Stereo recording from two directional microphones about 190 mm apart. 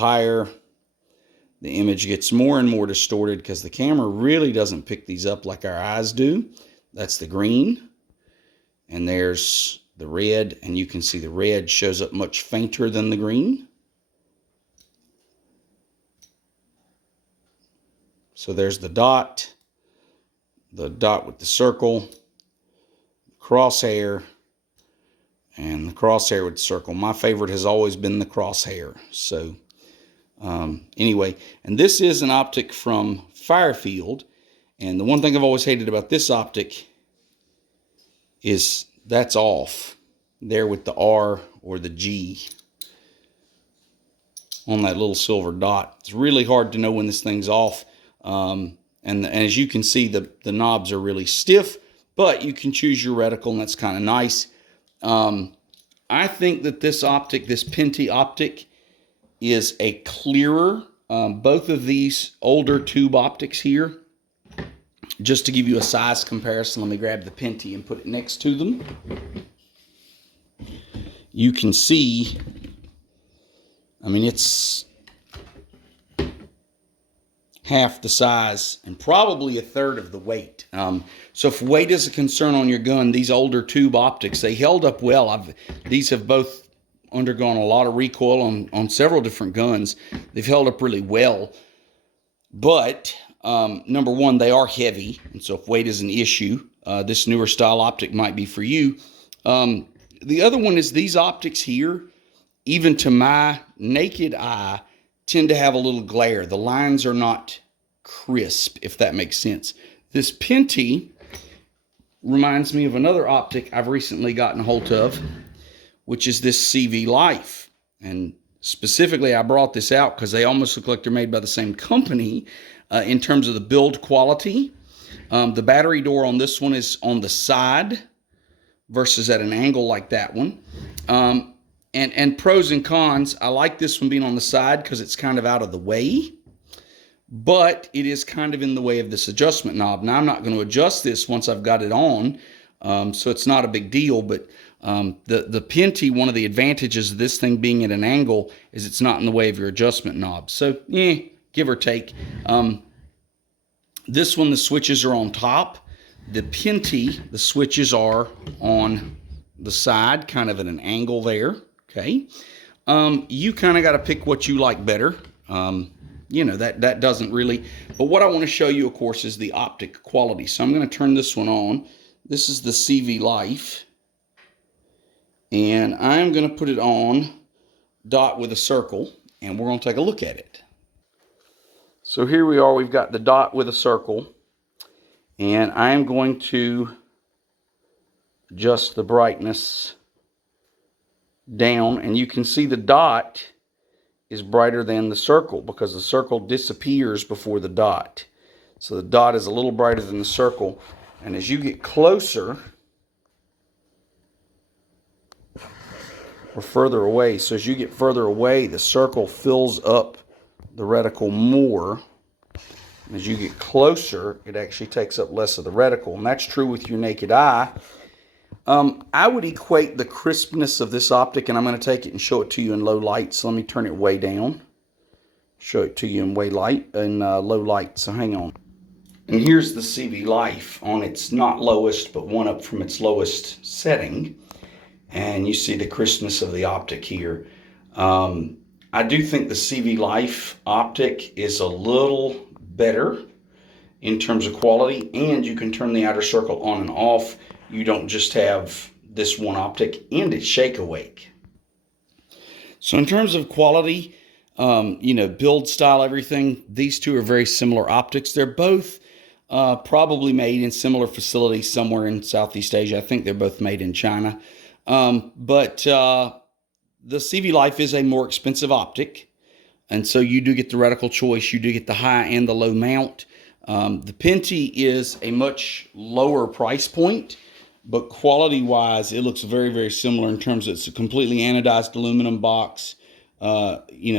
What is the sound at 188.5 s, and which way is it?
Speech, 10° right (ahead or behind).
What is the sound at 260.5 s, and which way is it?
Speech, 40° right (ahead or behind).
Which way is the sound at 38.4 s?
30° right (ahead or behind).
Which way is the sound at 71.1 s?
35° left (ahead or behind).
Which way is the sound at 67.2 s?
5° left (ahead or behind).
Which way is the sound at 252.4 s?
30° right (ahead or behind).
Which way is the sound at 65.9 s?
30° right (ahead or behind).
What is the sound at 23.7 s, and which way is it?
Speech, 15° right (ahead or behind).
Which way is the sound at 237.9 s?
5° right (ahead or behind).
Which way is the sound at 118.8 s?
45° right (ahead or behind).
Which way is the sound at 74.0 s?
25° left (ahead or behind).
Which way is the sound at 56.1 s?
50° right (ahead or behind).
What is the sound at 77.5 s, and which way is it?
Speech, 35° left (ahead or behind).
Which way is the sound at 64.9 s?
40° right (ahead or behind).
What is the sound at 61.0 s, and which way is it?
Speech, 55° right (ahead or behind).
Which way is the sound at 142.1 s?
45° right (ahead or behind).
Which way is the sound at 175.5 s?
45° right (ahead or behind).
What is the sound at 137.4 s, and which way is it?
Speech, 40° right (ahead or behind).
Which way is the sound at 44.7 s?
30° right (ahead or behind).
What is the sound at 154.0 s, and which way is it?
Speech, 40° right (ahead or behind).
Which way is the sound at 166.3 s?
40° right (ahead or behind).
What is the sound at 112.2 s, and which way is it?
Speech, 50° right (ahead or behind).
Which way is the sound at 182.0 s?
10° right (ahead or behind).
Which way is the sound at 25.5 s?
15° right (ahead or behind).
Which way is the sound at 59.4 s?
25° right (ahead or behind).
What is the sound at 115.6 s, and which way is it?
Speech, 40° right (ahead or behind).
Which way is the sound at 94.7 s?
40° right (ahead or behind).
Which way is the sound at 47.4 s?
30° right (ahead or behind).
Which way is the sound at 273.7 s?
40° right (ahead or behind).